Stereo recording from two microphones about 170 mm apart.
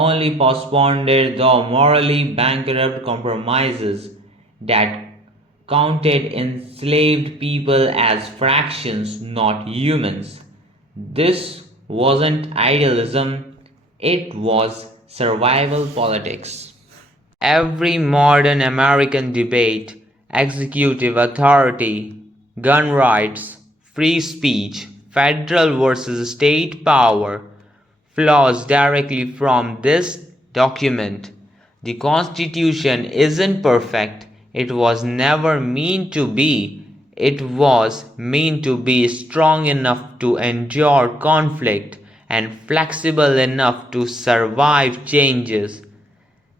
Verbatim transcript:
only postponed the morally bankrupt compromises that counted enslaved people as fractions, not humans. This wasn't idealism, it was survival politics. Every modern American debate, executive authority, gun rights, free speech, federal versus state power, flows directly from this document. The Constitution isn't perfect. It was never meant to be. It was meant to be strong enough to endure conflict and flexible enough to survive changes.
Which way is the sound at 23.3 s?
10° right (ahead or behind).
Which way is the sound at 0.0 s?
35° right (ahead or behind).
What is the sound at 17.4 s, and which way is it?
Speech, 5° right (ahead or behind).